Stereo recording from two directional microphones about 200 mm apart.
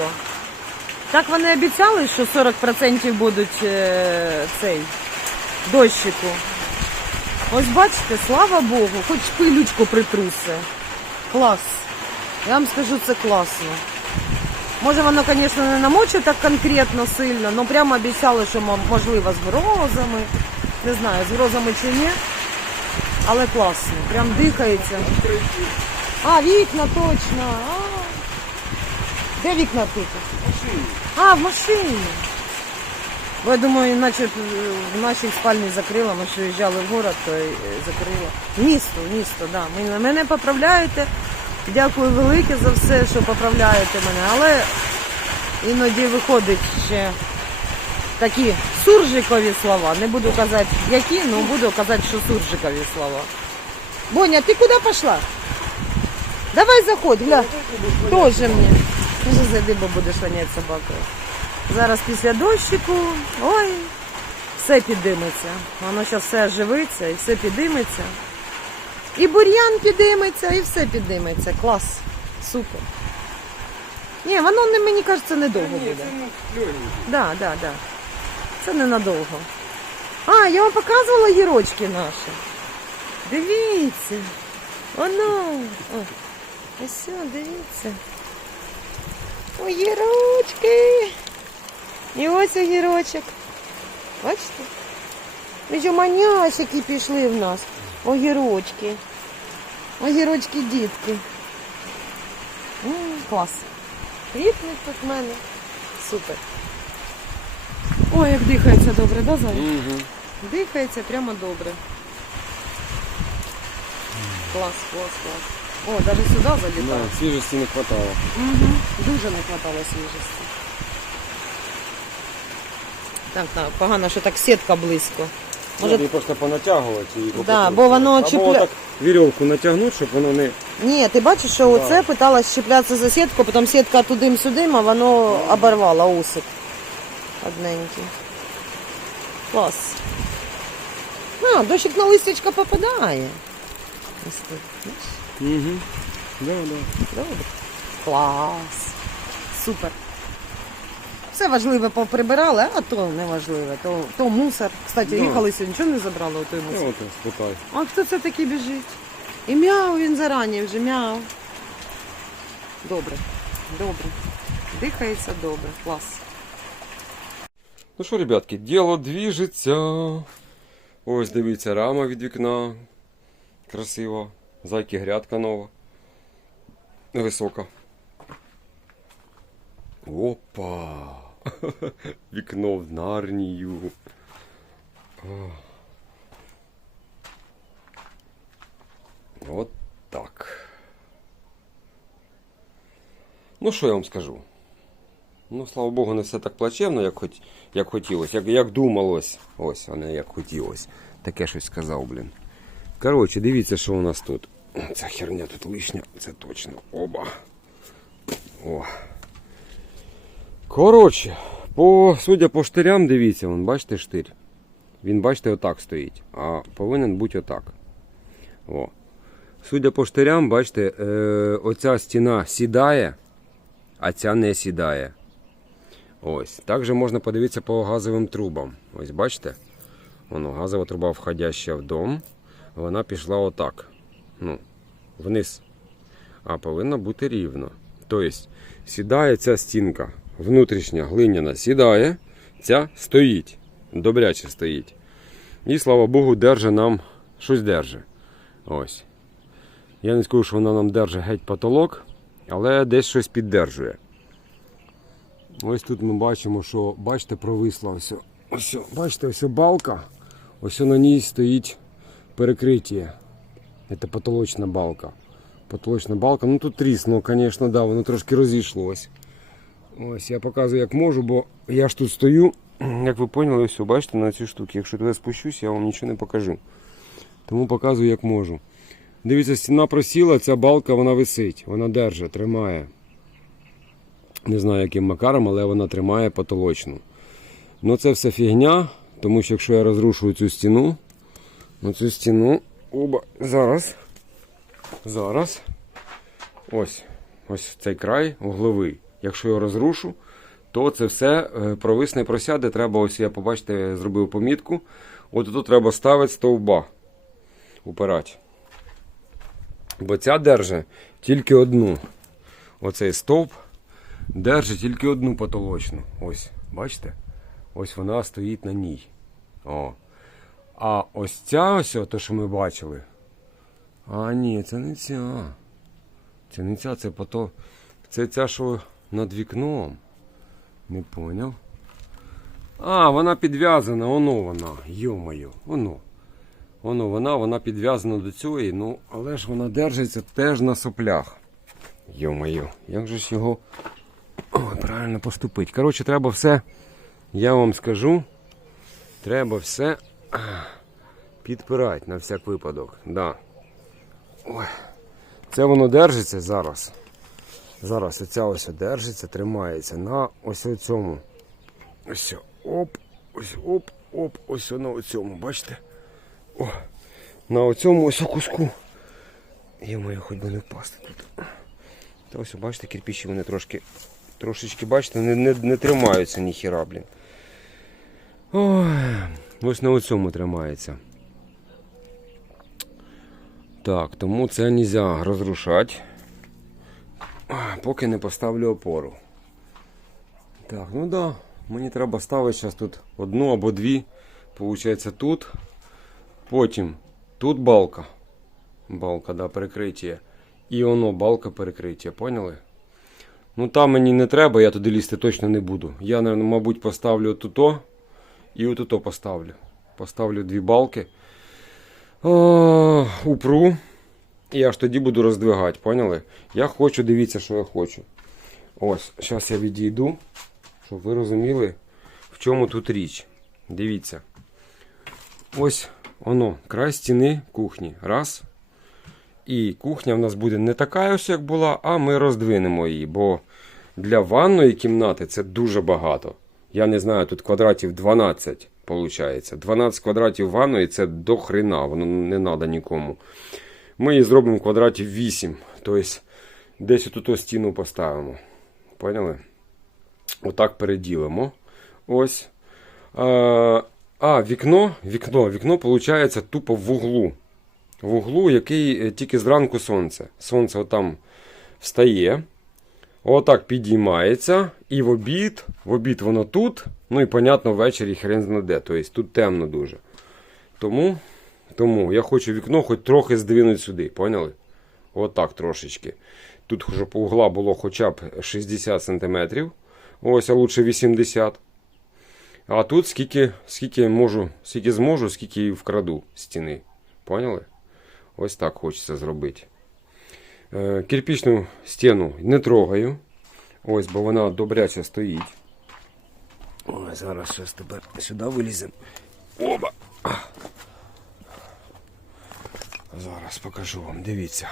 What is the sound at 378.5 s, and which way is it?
Speech, centre (ahead or behind).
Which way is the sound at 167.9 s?
5° right (ahead or behind).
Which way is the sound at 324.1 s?
15° right (ahead or behind).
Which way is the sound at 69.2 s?
10° right (ahead or behind).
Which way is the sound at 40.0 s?
10° right (ahead or behind).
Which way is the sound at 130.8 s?
20° right (ahead or behind).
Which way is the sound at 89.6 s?
Centre (ahead or behind).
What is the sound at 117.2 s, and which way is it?
Speech, 30° left (ahead or behind).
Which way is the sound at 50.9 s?
10° right (ahead or behind).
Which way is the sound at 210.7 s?
5° right (ahead or behind).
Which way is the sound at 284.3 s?
35° left (ahead or behind).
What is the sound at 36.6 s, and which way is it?
Speech, 10° right (ahead or behind).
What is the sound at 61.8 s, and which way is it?
Speech, 10° right (ahead or behind).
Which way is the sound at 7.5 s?
10° right (ahead or behind).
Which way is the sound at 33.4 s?
10° right (ahead or behind).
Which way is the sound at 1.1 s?
10° right (ahead or behind).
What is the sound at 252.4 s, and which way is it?
Speech, 5° right (ahead or behind).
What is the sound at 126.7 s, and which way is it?
Speech, 20° left (ahead or behind).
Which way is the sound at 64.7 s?
10° right (ahead or behind).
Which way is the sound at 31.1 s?
10° right (ahead or behind).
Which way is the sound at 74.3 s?
15° right (ahead or behind).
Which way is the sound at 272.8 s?
Centre (ahead or behind).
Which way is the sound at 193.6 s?
Centre (ahead or behind).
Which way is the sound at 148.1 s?
20° right (ahead or behind).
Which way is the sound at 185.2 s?
5° right (ahead or behind).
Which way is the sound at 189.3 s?
5° right (ahead or behind).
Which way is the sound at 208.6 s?
5° left (ahead or behind).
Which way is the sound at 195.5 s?
5° right (ahead or behind).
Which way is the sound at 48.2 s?
5° right (ahead or behind).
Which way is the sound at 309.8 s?
Centre (ahead or behind).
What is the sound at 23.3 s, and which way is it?
Speech, 15° right (ahead or behind).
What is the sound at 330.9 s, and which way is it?
Speech, 20° right (ahead or behind).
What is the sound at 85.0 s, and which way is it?
Speech, 5° right (ahead or behind).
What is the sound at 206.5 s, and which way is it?
Speech, 5° left (ahead or behind).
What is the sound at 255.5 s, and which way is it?
Speech, 30° left (ahead or behind).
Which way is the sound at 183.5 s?
5° right (ahead or behind).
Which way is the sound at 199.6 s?
20° right (ahead or behind).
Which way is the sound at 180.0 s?
Centre (ahead or behind).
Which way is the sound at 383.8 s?
Centre (ahead or behind).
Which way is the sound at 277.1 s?
15° left (ahead or behind).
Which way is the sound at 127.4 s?
25° right (ahead or behind).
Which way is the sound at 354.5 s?
15° right (ahead or behind).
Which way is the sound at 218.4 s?
10° right (ahead or behind).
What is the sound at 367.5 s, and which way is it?
Speech, centre (ahead or behind).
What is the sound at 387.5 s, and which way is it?
Speech, centre (ahead or behind).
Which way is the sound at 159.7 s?
Centre (ahead or behind).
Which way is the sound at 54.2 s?
20° right (ahead or behind).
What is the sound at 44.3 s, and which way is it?
Speech, 15° right (ahead or behind).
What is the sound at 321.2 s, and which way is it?
A man's voice, 5° left (ahead or behind).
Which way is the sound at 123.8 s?
35° right (ahead or behind).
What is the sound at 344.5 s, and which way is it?
Speech, 20° right (ahead or behind).